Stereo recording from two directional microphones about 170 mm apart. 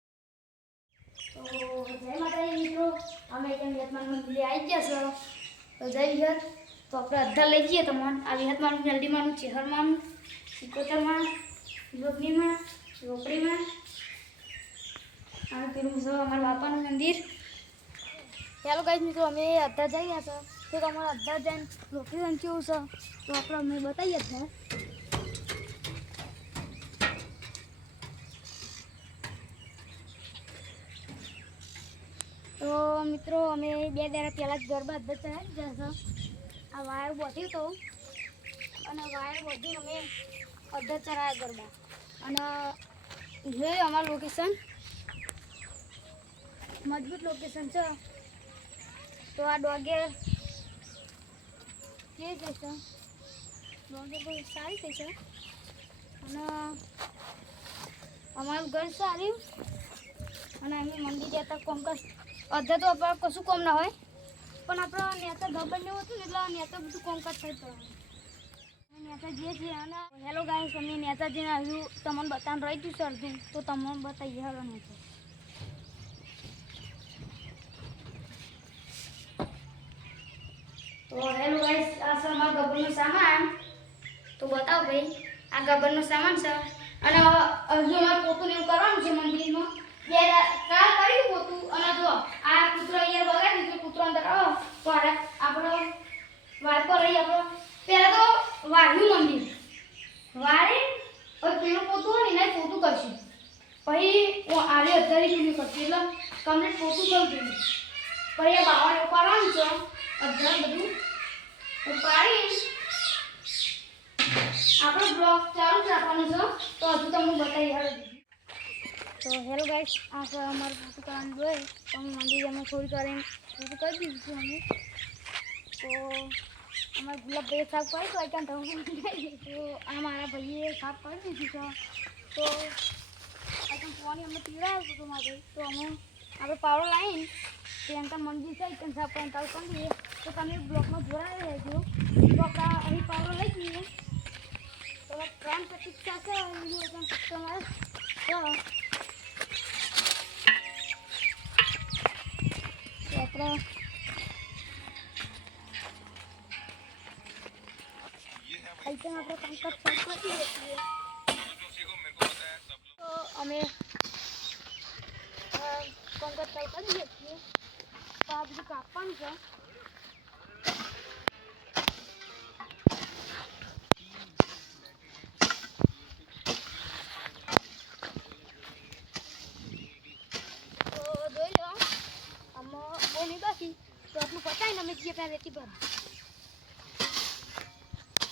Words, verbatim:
જય માતાજી મિત્રો, અમે કેમ હનુમાન મંદિરે આવી ગયા છો તો જય વિહત. તો આપણે અડધા લઈ જઈએ તમને આ વિહતમાનું જલ્દીમાંનું ચેહરમાંનું સિકોતરમાં રોપણીમાં રોપડીમાં અને પેલું છે અમારા બાપાનું મંદિર. ચાલો ગાઈસ મિત્રો અમે અડધા જઈ ગયા છો તો અમારા અડધા જઈને લોકેશન કેવું છે તો આપણે અમે બતાવીએ છીએ. તો મિત્રો અમે બે દાડા પહેલાં જ ગરબા અડધા ચડાવી ગયા છે. આ વાયર બોધ્યું હતો અને વાયર બોધીને અમે અડધા ચડાવ્યા ગરબા અને જોયું અમારું લોકેશન મજબૂત લોકેશન છે. તો આ ડોગે કે જશે ડોગે બહુ સારી થઈ છે અને અમારું ઘર સારું અને અમે મંદિર જતા કોમકાજ અડધા તો આપણે કશું કોમ ના હોય પણ આપણે નેતા ગબર લેવું હતું ને એટલે નેતા બધું કોમકાજ થઈ પડે નેતા જે છે. અને હેલો ગાઈસ અમે નેતાજીને આવ્યું તમને બતાવવાનું રહી ગયું છે અડધું તો તમને બતાવીએ. હેલો નેતા તો હેલો ગાઈસ આ છે અમારા ગબરનો સામાન. તો બતાવો ભાઈ આ ગબરનો સામાન છે અને હજુ અમારે પોતું એવું કરવાનું છે મંદિરમાં. બે કાલ કર્યું પોતું અને જો આ કૂતરો અહીંયા બગાડી દીધું. કૂતરો અંદર આવો તો આપણે વાળકો રહી આપણો પહેલાં તો વાળ્યું મંદિર વાળી હવે પેલું પોતું હોય ને એને પોતું કરશું પછી હું આરે અધારી પૂરી કરશું એટલે કમ્પ્લીટ પોતું થયું ગયું. પછી આ બાવણ એવું પાડવાનું છે અધર બધું પાડી આપણો બ્લોગ ચાલુ જ રાખવાનો છે. તો હજુ તમને બતાવી આવે. તો હેલો ગાઈસ આ તો અમારું પૂરું કરવાનું જોઈએ તો અમે મંદિર અમે થોડી કરીને પૂરું કરી દીધું અમે. તો અમારા ગુલાબભાઈએ સાફ કરી તો ક્યાં થવું તો આ મારા ભાઈએ સાફ કરી દીધું છે. તો ત્યાં પાણી અમે પીવડાવ્યું હતું મારા ભાઈ. તો અમે આપણે પાવડો લાવીને ત્યાં ત્યાં મંદિર છે ત્યાં સાફ કરીને ચાલુ કરી દઈએ. તો તમે બ્લોકમાં જોડાવી રહેજો. તો આપણે અહીં પાવડો લઈ જઈએ તો પ્રેમ પ્રતિક્ષા છે તમારે તો આપણે આઈટમ આપણે કામકાજ સાફ કરી દઈએ છીએ. તો અમે કામકાજ સાફ કરી દઈએ છીએ. તો આ બધું કાપવાનું છે. તો આટલું પતાવીને અમે જઈએ ત્યાં રેતી ભરા.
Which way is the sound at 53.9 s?
5° right (ahead or behind).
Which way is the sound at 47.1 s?
65° right (ahead or behind).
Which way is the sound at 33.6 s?
Centre (ahead or behind).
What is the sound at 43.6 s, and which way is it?
Speech, centre (ahead or behind).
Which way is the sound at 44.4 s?
10° right (ahead or behind).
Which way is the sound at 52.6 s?
10° right (ahead or behind).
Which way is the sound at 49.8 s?
Centre (ahead or behind).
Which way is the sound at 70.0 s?
Centre (ahead or behind).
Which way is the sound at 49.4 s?
20° right (ahead or behind).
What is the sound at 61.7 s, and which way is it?
Speech, 5° right (ahead or behind).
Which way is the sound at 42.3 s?
15° left (ahead or behind).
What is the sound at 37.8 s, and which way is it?
Squawk, 65° left (ahead or behind).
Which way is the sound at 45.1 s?
60° right (ahead or behind).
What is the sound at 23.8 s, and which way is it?
Speech, 25° left (ahead or behind).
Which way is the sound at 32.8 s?
10° right (ahead or behind).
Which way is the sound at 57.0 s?
15° right (ahead or behind).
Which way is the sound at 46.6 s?
55° right (ahead or behind).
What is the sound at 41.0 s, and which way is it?
Speech, 5° left (ahead or behind).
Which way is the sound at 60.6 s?
65° right (ahead or behind).